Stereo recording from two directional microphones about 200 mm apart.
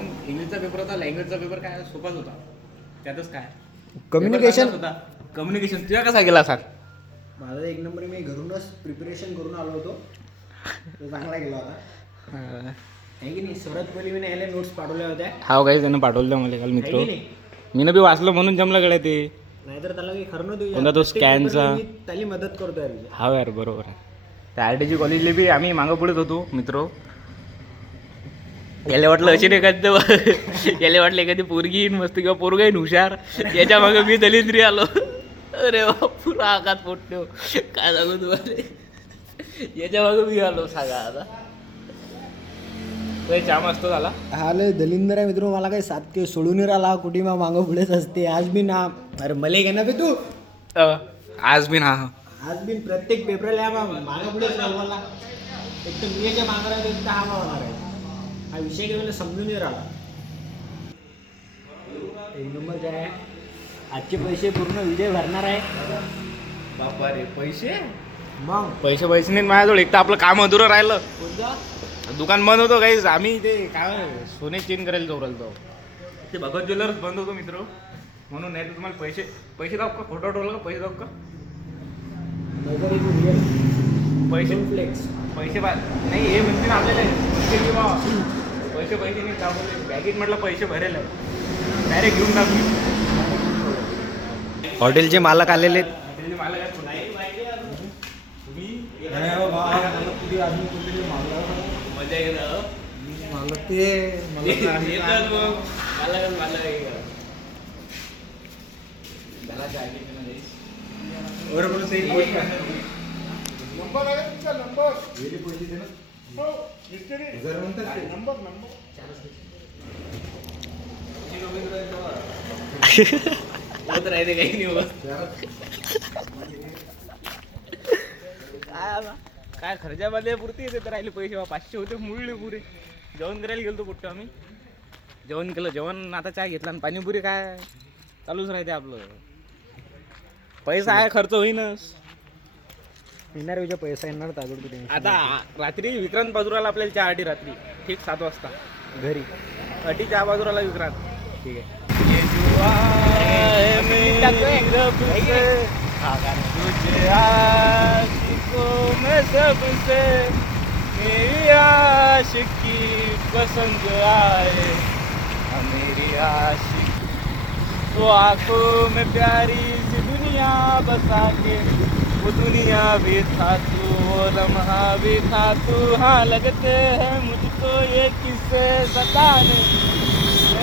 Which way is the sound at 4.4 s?
15° left (ahead or behind).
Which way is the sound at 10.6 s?
5° right (ahead or behind).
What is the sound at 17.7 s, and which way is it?
A man's voice, 25° right (ahead or behind).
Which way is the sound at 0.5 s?
5° right (ahead or behind).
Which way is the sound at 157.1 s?
15° right (ahead or behind).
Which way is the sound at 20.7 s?
35° right (ahead or behind).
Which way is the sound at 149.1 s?
55° left (ahead or behind).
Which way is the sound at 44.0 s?
20° right (ahead or behind).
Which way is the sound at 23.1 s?
30° right (ahead or behind).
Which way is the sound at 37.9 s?
55° left (ahead or behind).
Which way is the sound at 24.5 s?
15° right (ahead or behind).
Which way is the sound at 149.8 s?
10° right (ahead or behind).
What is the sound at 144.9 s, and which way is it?
Speech, 45° right (ahead or behind).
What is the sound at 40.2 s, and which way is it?
A man's voice, 15° right (ahead or behind).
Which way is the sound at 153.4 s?
25° right (ahead or behind).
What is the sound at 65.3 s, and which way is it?
Speech, centre (ahead or behind).